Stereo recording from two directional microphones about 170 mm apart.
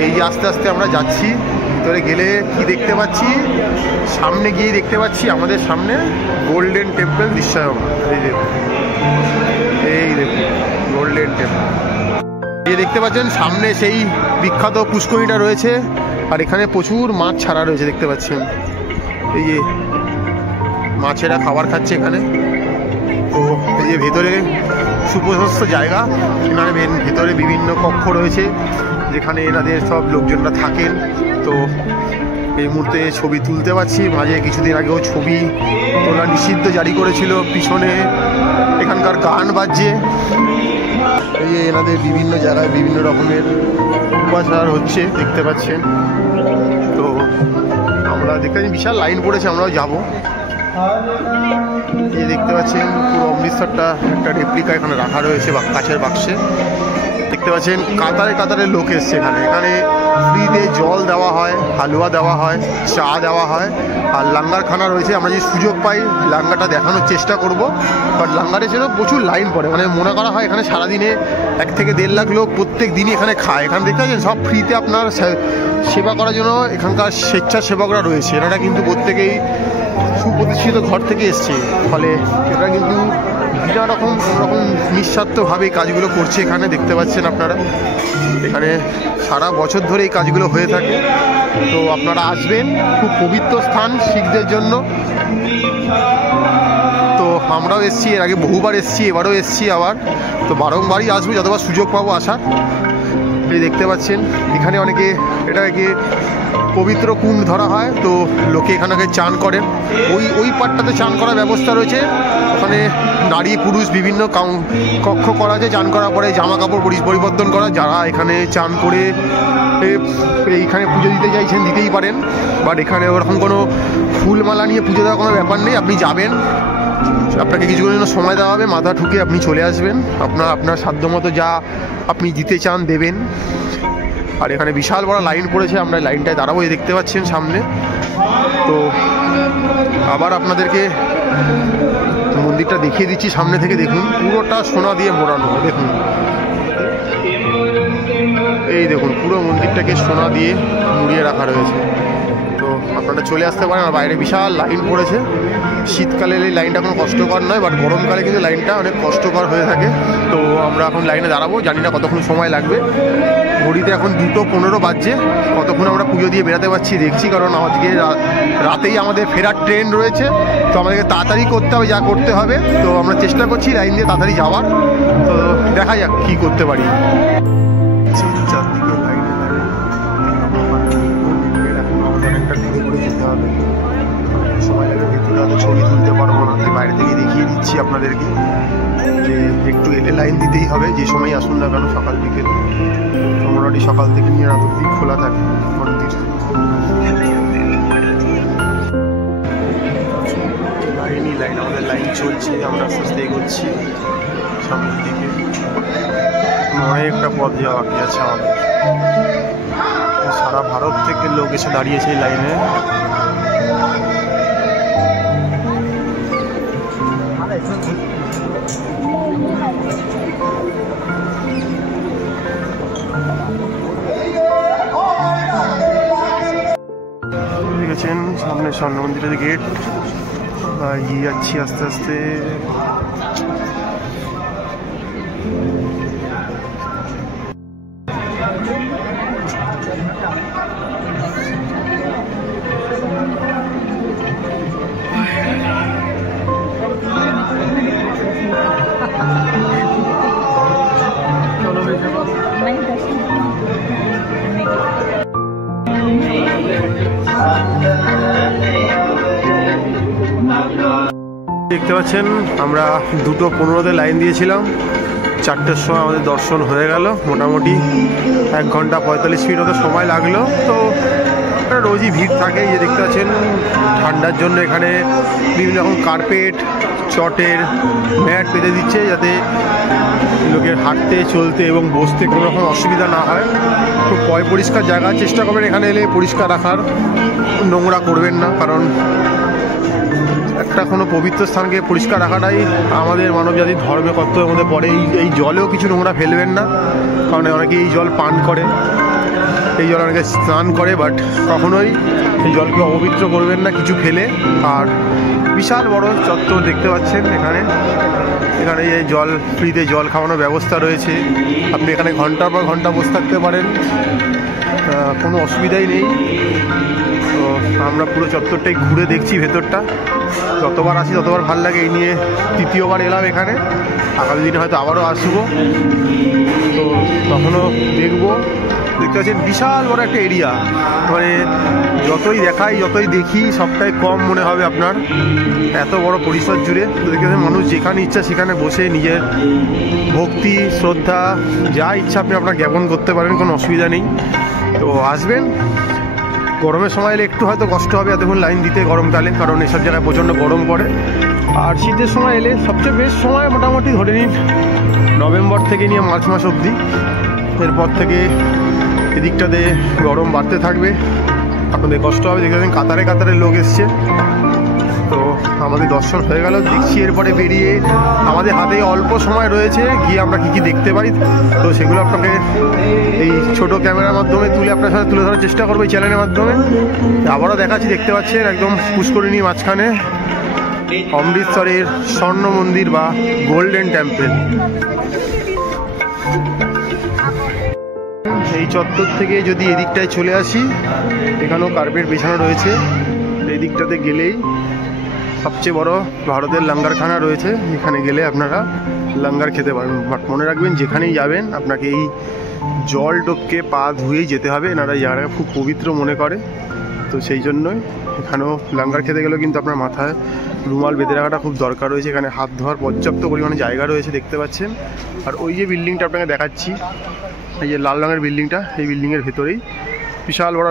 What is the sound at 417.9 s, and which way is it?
Speech, 10° left (ahead or behind).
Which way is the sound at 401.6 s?
15° left (ahead or behind).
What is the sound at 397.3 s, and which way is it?
Speech, 20° left (ahead or behind).